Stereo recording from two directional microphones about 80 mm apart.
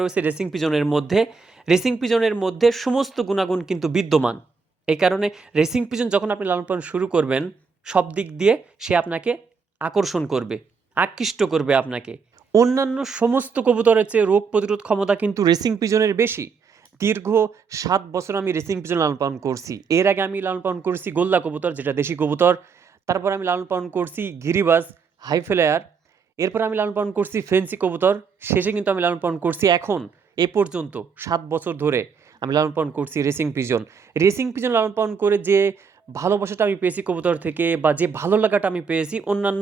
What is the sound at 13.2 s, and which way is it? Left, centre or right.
Speech, right.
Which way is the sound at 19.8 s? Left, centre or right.
Right.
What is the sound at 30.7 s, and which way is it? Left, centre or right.
Speech, centre.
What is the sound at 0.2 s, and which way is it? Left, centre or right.
Speech, centre.